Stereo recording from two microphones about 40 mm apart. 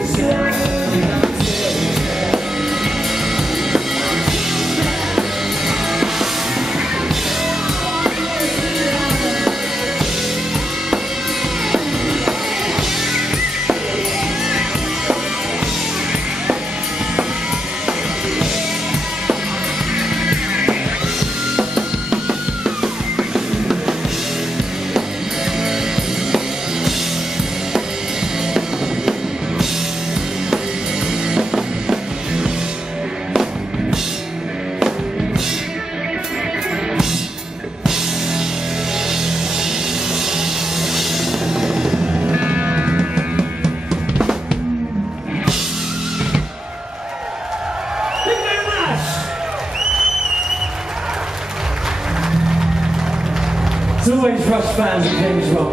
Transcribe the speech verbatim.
It's always Rush fans at James Rock.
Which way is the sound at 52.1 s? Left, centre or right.
Centre.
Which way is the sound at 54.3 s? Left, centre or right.
Right.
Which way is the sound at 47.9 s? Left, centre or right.
Centre.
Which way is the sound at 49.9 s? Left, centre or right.
Centre.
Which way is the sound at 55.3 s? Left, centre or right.
Centre.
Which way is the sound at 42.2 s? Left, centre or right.
Right.